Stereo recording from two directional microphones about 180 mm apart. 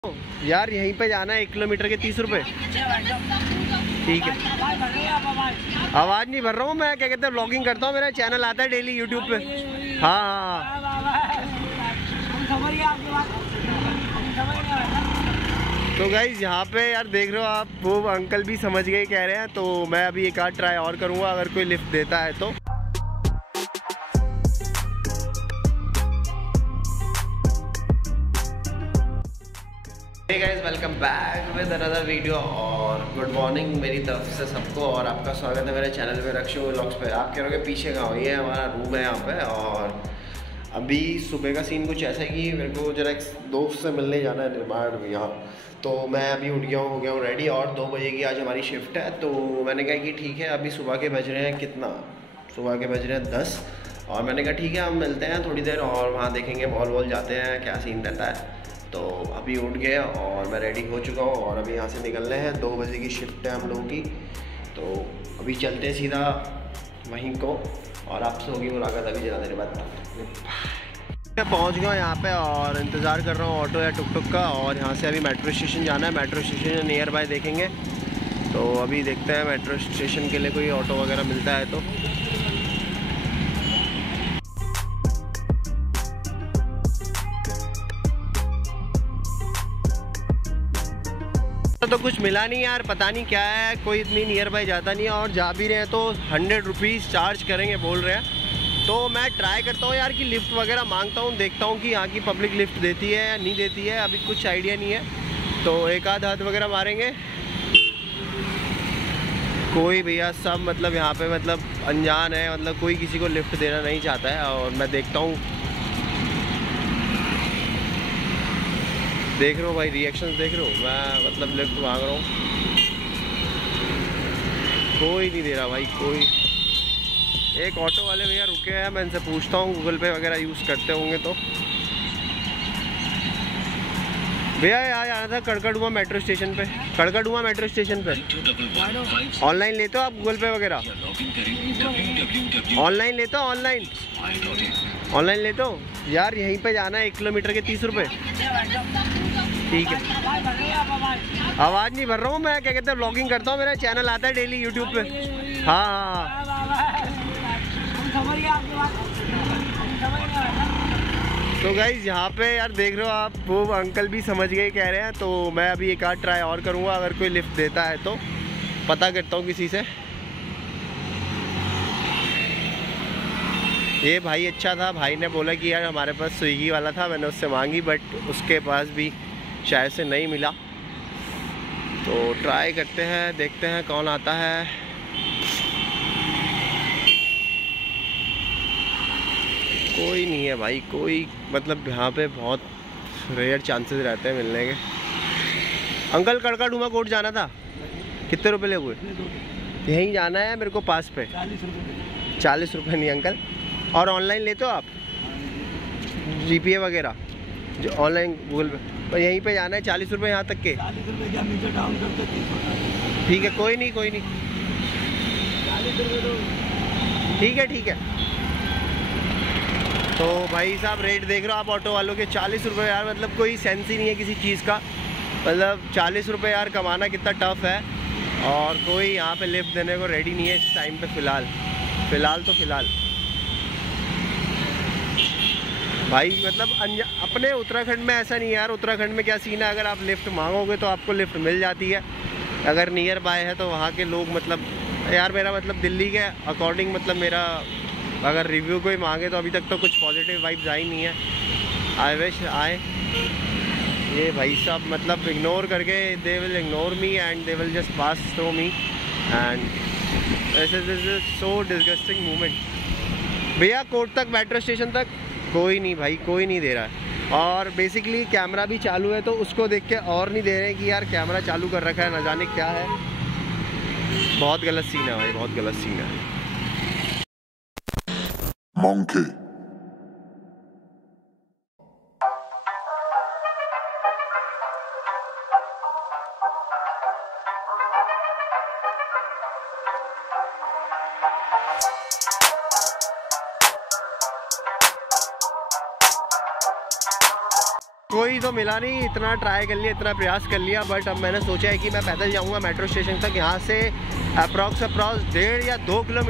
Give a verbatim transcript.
यार यहीं पे जाना है, एक किलोमीटर के तीस रुपए। ठीक है, आवाज नहीं भर रहा हूँ मैं, क्या कहते हैं ब्लॉगिंग करता हूँ, मेरा चैनल आता है डेली यूट्यूब पे। हाँ हाँ तो गाइज यहाँ पे यार देख रहे हो आप, वो अंकल भी समझ गए कह रहे हैं, तो मैं अभी एक आध ट्राई और करूँगा अगर कोई लिफ्ट देता है तो। Hey guys, welcome back with another video और गुड मॉर्निंग मेरी तरफ से सबको, और आपका स्वागत है मेरे चैनल पे रक्षु व्लॉग्स पे। आप कह रहे हो पीछे का हो, ये हमारा रूम है यहाँ पे। और अभी सुबह का सीन कुछ ऐसा है कि मेरे को जरा एक दोस्त से मिलने जाना है निर्माण में यहाँ, तो मैं अभी उठ गया हूँ, हो गया हूँ रेडी, और दो बजे की आज हमारी शिफ्ट है। तो मैंने कहा कि ठीक है, अभी सुबह के बज रहे हैं कितना, सुबह के बज रहे हैं दस, और मैंने कहा ठीक है हम मिलते हैं थोड़ी देर और वहाँ देखेंगे, मॉल वॉल जाते हैं, क्या सीन रहता है। तो अभी उठ गए और मैं रेडी हो चुका हूँ और अभी यहाँ से निकलने हैं, दो बजे की शिफ्ट है हम लोगों की। तो अभी चलते हैं सीधा वहीं को, और आपसे होगी मुलाकात अभी ज़्यादा देर बाद। मैं पहुँच गया यहाँ पे और इंतज़ार कर रहा हूँ ऑटो या टुक टुक का, और यहाँ से अभी मेट्रो स्टेशन जाना है, मेट्रो स्टेशन नियर बाय देखेंगे। तो अभी देखते हैं मेट्रो स्टेशन के लिए कोई ऑटो वगैरह मिलता है तो। तो कुछ मिला नहीं यार, पता नहीं क्या है, कोई इतनी नियर बाय जाता नहीं है, और जा भी रहे हैं तो हंड्रेड रुपीज़ चार्ज करेंगे बोल रहे हैं। तो मैं ट्राई करता हूँ यार कि लिफ्ट वगैरह मांगता हूँ, देखता हूँ कि यहाँ की पब्लिक लिफ्ट देती है या नहीं देती है, अभी कुछ आइडिया नहीं है। तो एक आध हाथ वगैरह मारेंगे, कोई भैया सब मतलब यहाँ पे मतलब अनजान है, मतलब कोई किसी को लिफ्ट देना नहीं चाहता है। और मैं देखता हूँ, देख रहे हो भाई रिएक्शंस देख रहे हो, मैं मतलब लिफ्ट मांग रहा हूँ, कोई नहीं दे रहा भाई कोई। एक ऑटो वाले भैया रुके हैं, मैं इनसे पूछता हूँ, गूगल पे वगैरह यूज़ करते होंगे तो। भैया यहाँ जाना था कड़कड़ुआ मेट्रो स्टेशन पे, कड़कड़ुआ मेट्रो स्टेशन पे ऑनलाइन लेते हो आप गूगल पे वगैरह? ऑनलाइन लेते हो? ऑनलाइन ऑनलाइन लेते हो यार? यहीं पे जाना है, एक किलोमीटर के तीस रुपए। ठीक है, आवाज़ नहीं भर रहा हूँ मैं, क्या कहते हैं ब्लॉगिंग करता हूँ, मेरा चैनल आता है डेली यूट्यूब पे। हाँ हाँ तो गाइज यहाँ पे यार देख रहे हो आप, वो अंकल भी समझ गए कह रहे हैं, तो मैं अभी एक आध ट्राई और करूँगा अगर कोई लिफ्ट देता है तो। पता करता हूँ किसी से। ये भाई अच्छा था, भाई ने बोला कि यार हमारे पास स्विगी वाला था, मैंने उससे मांगी बट उसके पास भी शायद से नहीं मिला। तो ट्राई करते हैं, देखते हैं कौन आता है। कोई नहीं है भाई, कोई मतलब यहाँ पे बहुत रेयर चांसेस रहते हैं मिलने के। अंकल कड़का डूमा कोट जाना था, कितने रुपए ले हुए? यहीं जाना है मेरे को पास पे। चालीस रुपये चालीस रुपये नहीं अंकल। और ऑनलाइन लेते हो आप जीपीए वगैरह जो ऑनलाइन गूगल पे? तो यहीं पे जाना है, चालीस रुपये यहाँ तक के। चालीस रुपये क्या मीटर डाउन करते? ठीक है, कोई नहीं कोई नहीं, चालीस रुपये ठीक है ठीक है। तो भाई साहब रेट देख रहे हो आप ऑटो वालों के, चालीस रुपये यार, मतलब कोई सेंस ही नहीं है किसी चीज़ का। मतलब चालीस रुपये यार कमाना कितना टफ है, और कोई यहाँ पे लिफ्ट देने को रेडी नहीं है इस टाइम पे फ़िलहाल फ़िलहाल तो फ़िलहाल भाई मतलब अपने उत्तराखंड में ऐसा नहीं है यार। उत्तराखंड में क्या सीन है, अगर आप लिफ्ट मांगोगे तो आपको लिफ्ट मिल जाती है, अगर नियर बाय है तो वहाँ के लोग मतलब यार मेरा मतलब दिल्ली के अकॉर्डिंग मतलब मेरा अगर रिव्यू कोई मांगे तो अभी तक तो कुछ पॉजिटिव वाइब्स आई नहीं है। आई विश आए। ये भाई साहब मतलब इग्नोर करके they will ignore me and they will just pass through me and this is so disgusting moment. भैया कोर्ट तक मेट्रो स्टेशन तक कोई नहीं भाई, कोई नहीं दे रहा है। और बेसिकली कैमरा भी चालू है तो उसको देख के और नहीं दे रहे हैं कि यार कैमरा चालू कर रखा है, ना जाने क्या है। बहुत गलत सीन है भाई, बहुत गलत सीन है। Monkey. कोई तो मिला नहीं, इतना ट्राई कर लिया, इतना प्रयास कर लिया, बट अब मैंने सोचा है कि मैं पैदल जाऊंगा मेट्रो स्टेशन तक। यहाँ से अप्रॉक्स अप्रॉक्स डेढ़ या दो किलोमीटर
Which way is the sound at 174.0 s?
5° left (ahead or behind).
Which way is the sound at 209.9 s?
5° left (ahead or behind).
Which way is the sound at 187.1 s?
55° left (ahead or behind).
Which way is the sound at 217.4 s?
10° left (ahead or behind).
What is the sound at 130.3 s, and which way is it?
Speech, centre (ahead or behind).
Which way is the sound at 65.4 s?
Centre (ahead or behind).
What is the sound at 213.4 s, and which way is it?
Speech, 10° left (ahead or behind).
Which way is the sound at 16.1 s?
Centre (ahead or behind).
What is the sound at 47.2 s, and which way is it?
Speech, 5° left (ahead or behind).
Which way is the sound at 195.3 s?
65° left (ahead or behind).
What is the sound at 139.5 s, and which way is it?
Speech, 15° left (ahead or behind).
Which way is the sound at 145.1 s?
10° left (ahead or behind).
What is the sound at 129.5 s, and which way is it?
Speech, 15° left (ahead or behind).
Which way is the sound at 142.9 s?
15° left (ahead or behind).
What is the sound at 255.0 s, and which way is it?
Speech, 5° left (ahead or behind).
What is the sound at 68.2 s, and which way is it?
Speech, centre (ahead or behind).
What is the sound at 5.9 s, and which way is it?
Speech, 10° left (ahead or behind).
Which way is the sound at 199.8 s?
25° left (ahead or behind).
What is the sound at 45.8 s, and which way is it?
Speech, 5° left (ahead or behind).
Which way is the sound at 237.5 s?
5° right (ahead or behind).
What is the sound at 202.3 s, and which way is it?
Speech, 20° left (ahead or behind).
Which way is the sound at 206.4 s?
20° left (ahead or behind).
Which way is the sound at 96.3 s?
5° left (ahead or behind).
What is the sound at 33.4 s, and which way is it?
Speech, centre (ahead or behind).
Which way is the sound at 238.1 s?
10° left (ahead or behind).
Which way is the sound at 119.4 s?
Centre (ahead or behind).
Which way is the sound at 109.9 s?
10° left (ahead or behind).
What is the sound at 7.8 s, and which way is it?
Speech, 25° left (ahead or behind).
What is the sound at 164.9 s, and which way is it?
Speech, 5° left (ahead or behind).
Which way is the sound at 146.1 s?
20° left (ahead or behind).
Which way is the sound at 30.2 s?
Centre (ahead or behind).